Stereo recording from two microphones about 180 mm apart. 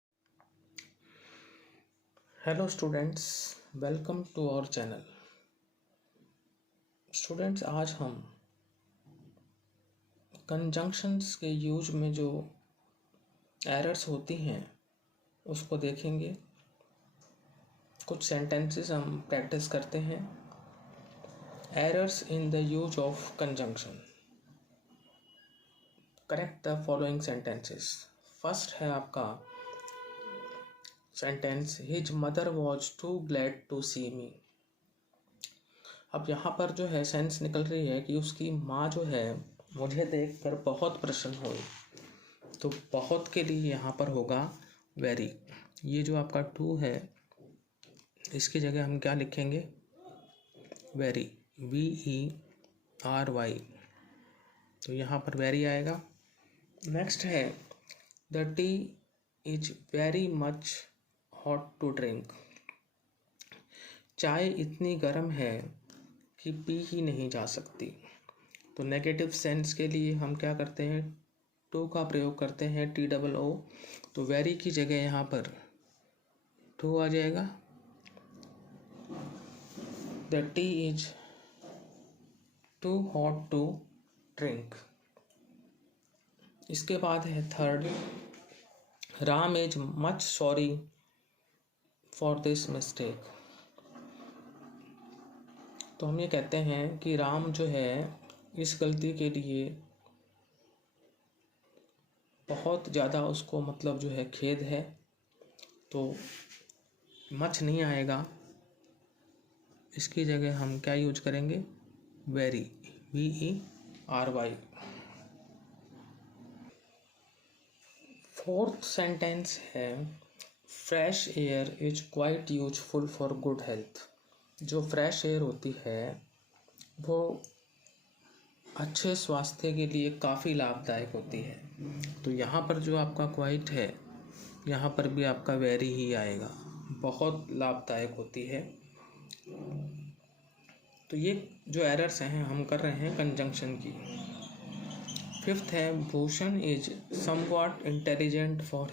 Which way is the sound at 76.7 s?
55° left (ahead or behind).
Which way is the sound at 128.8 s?
25° left (ahead or behind).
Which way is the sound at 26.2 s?
20° left (ahead or behind).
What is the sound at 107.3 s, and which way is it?
Speech, 50° left (ahead or behind).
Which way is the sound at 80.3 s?
40° left (ahead or behind).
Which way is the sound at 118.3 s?
20° left (ahead or behind).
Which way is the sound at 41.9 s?
15° left (ahead or behind).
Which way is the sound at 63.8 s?
50° left (ahead or behind).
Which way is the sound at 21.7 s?
30° left (ahead or behind).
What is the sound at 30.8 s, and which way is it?
Speech, 25° left (ahead or behind).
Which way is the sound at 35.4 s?
30° left (ahead or behind).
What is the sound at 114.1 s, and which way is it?
Speech, 40° left (ahead or behind).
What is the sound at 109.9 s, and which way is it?
Speech, 65° left (ahead or behind).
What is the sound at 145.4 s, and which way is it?
Speech, 45° left (ahead or behind).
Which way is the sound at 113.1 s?
50° left (ahead or behind).